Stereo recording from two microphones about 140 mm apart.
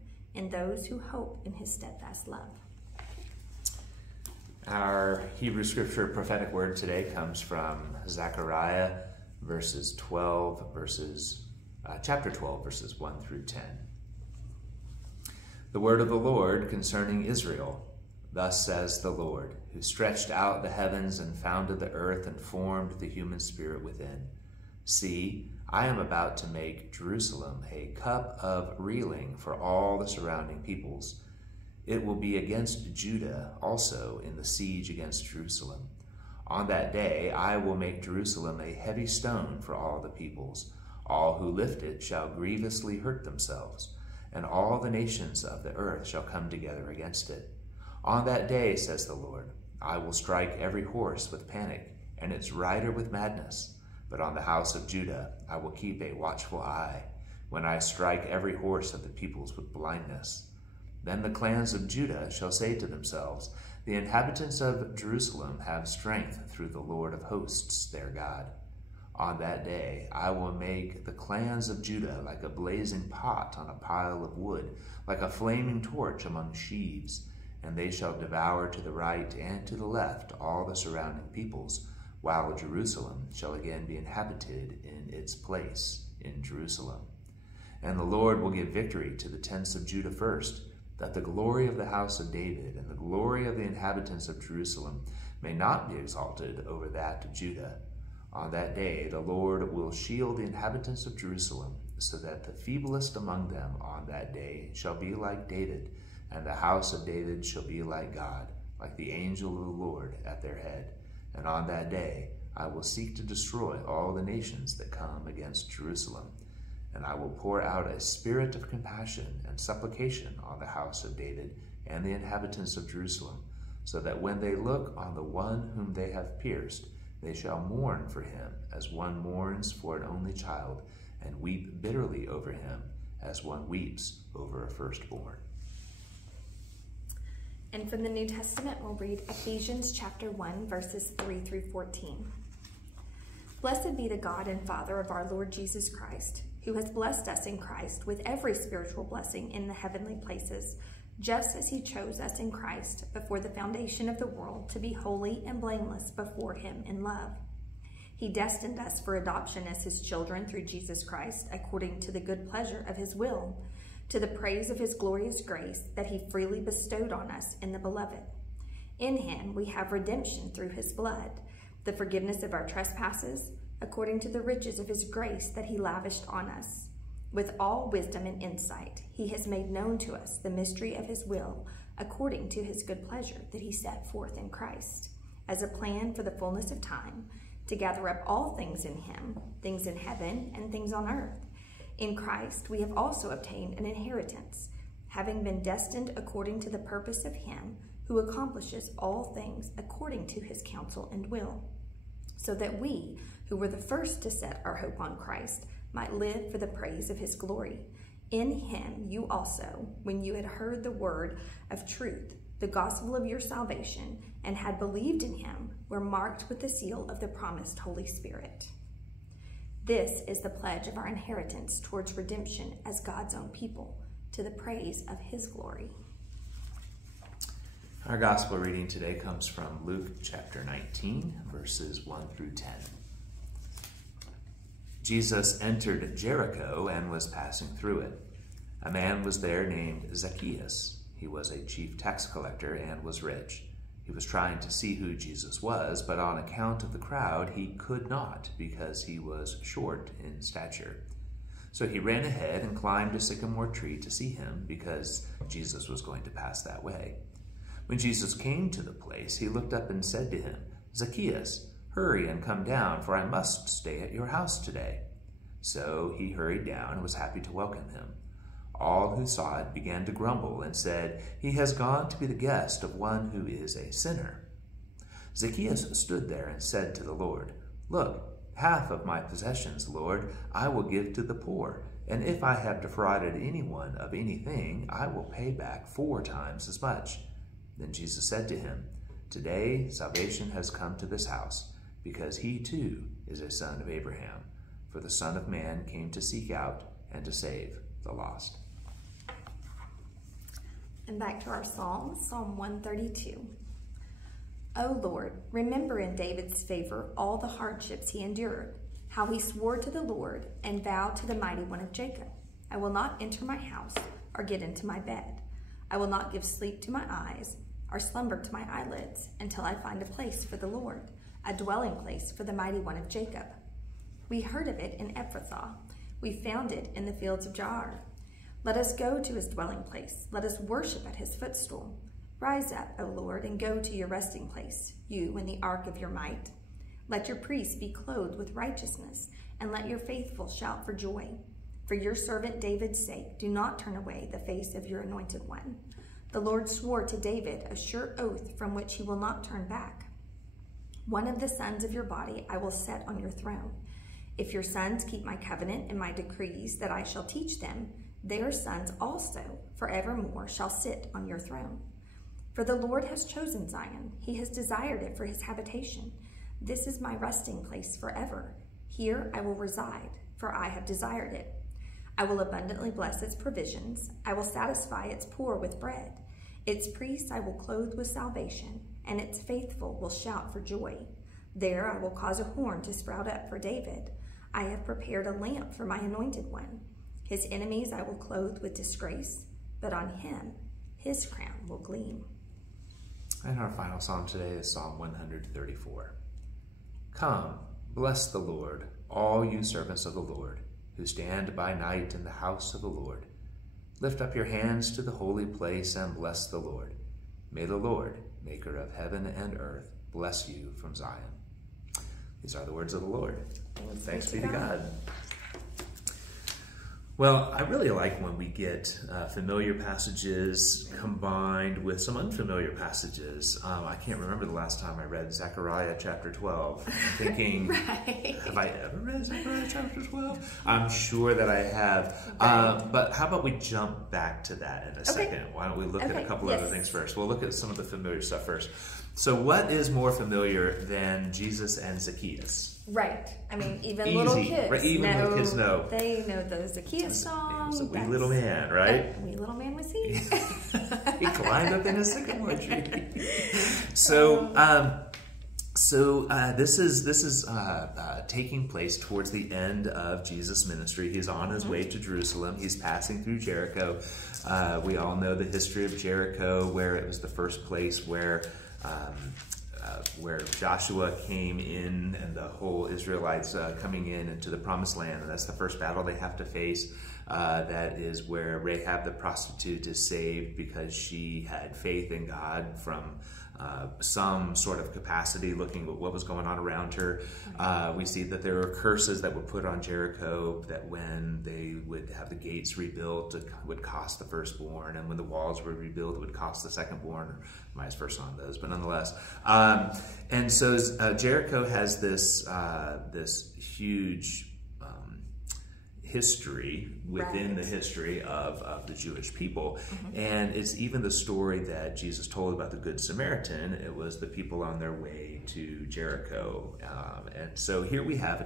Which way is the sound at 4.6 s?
20° right (ahead or behind).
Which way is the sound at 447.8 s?
15° right (ahead or behind).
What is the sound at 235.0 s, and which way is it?
Speech, 20° right (ahead or behind).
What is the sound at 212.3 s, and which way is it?
A woman's voice, 15° left (ahead or behind).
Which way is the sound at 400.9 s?
20° right (ahead or behind).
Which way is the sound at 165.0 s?
15° left (ahead or behind).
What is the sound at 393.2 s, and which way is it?
Speech, 20° right (ahead or behind).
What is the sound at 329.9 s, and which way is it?
A woman's voice, 15° left (ahead or behind).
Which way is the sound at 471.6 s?
20° right (ahead or behind).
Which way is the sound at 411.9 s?
20° right (ahead or behind).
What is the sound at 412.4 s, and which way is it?
A man's voice, 20° right (ahead or behind).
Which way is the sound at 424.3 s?
20° right (ahead or behind).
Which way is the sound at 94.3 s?
20° right (ahead or behind).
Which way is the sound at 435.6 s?
20° right (ahead or behind).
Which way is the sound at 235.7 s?
20° right (ahead or behind).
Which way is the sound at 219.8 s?
10° left (ahead or behind).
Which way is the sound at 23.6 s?
25° right (ahead or behind).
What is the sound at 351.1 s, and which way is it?
A woman's voice, 15° left (ahead or behind).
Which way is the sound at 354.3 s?
15° left (ahead or behind).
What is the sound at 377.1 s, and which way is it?
A woman's voice, 15° left (ahead or behind).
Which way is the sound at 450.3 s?
15° left (ahead or behind).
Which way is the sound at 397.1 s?
20° right (ahead or behind).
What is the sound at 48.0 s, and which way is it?
A man's voice, 25° right (ahead or behind).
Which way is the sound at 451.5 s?
15° right (ahead or behind).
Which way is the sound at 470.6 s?
20° right (ahead or behind).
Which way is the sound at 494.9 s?
15° right (ahead or behind).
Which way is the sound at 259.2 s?
20° right (ahead or behind).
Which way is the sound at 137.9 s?
10° left (ahead or behind).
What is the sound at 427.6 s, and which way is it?
Speech, 15° left (ahead or behind).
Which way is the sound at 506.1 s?
20° right (ahead or behind).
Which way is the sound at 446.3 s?
15° left (ahead or behind).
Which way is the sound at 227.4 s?
20° right (ahead or behind).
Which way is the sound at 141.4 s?
15° left (ahead or behind).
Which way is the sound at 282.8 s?
20° right (ahead or behind).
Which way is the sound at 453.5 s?
20° right (ahead or behind).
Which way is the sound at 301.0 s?
15° left (ahead or behind).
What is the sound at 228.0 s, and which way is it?
Speech, 20° right (ahead or behind).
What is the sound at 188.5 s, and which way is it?
A woman's voice, 15° left (ahead or behind).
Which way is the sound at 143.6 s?
15° left (ahead or behind).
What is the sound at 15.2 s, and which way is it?
Speech, 20° right (ahead or behind).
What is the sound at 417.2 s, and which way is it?
A man's voice, 20° right (ahead or behind).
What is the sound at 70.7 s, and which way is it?
Speech, 20° right (ahead or behind).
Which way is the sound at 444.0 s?
15° right (ahead or behind).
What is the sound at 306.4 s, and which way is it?
A woman's voice, 15° left (ahead or behind).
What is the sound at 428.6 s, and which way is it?
A woman's voice, 15° right (ahead or behind).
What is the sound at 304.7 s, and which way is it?
A woman's voice, 15° left (ahead or behind).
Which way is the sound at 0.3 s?
10° left (ahead or behind).